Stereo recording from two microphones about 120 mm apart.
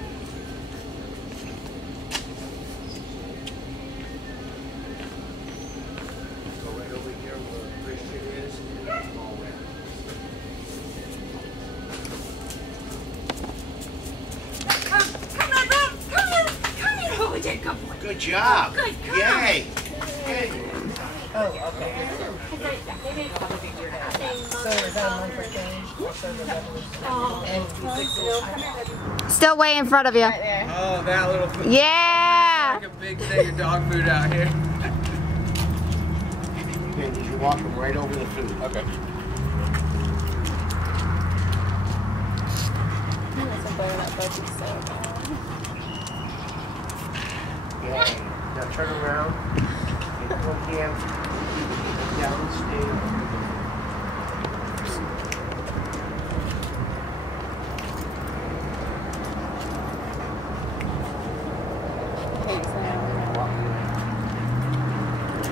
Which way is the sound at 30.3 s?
30° left (ahead or behind).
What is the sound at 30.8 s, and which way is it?
Speech, 5° left (ahead or behind).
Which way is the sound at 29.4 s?
10° left (ahead or behind).